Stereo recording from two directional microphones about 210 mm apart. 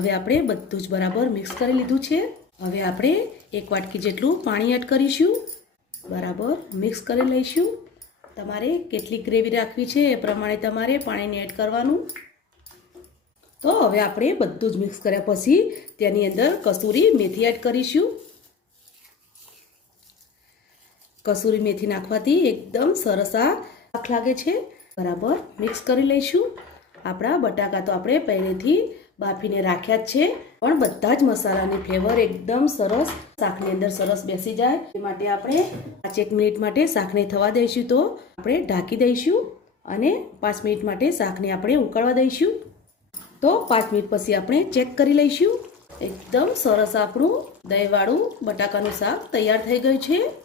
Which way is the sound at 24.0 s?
35° left (ahead or behind).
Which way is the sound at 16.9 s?
55° left (ahead or behind).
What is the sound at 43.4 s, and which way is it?
A woman's voice, 30° left (ahead or behind).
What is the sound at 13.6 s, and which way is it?
Speech, 50° left (ahead or behind).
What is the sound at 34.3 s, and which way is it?
Speech, 60° left (ahead or behind).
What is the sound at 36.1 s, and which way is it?
A woman's voice, 55° left (ahead or behind).